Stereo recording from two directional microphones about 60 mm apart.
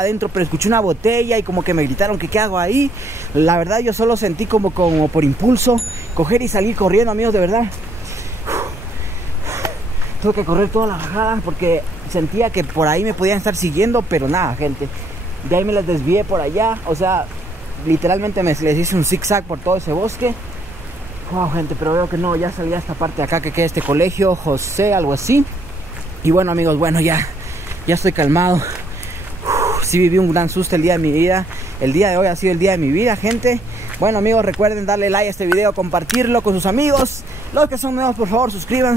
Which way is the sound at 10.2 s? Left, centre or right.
Right.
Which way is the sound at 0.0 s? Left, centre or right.
Right.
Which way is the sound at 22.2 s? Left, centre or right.
Right.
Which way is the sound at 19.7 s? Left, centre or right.
Right.